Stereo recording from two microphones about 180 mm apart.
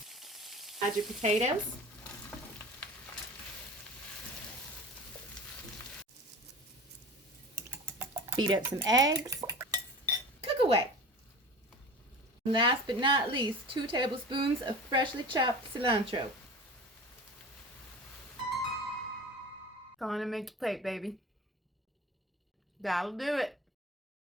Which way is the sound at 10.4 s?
30° right (ahead or behind).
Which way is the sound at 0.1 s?
Centre (ahead or behind).